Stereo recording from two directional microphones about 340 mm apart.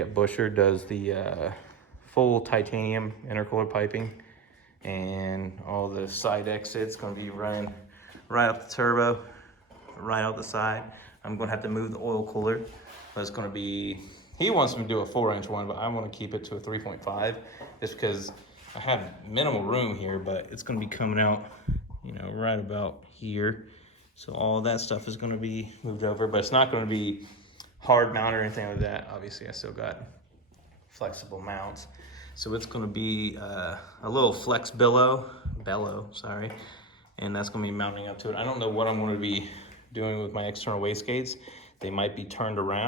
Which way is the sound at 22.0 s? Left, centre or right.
Centre.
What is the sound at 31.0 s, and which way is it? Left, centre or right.
Speech, centre.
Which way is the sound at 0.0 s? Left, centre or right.
Centre.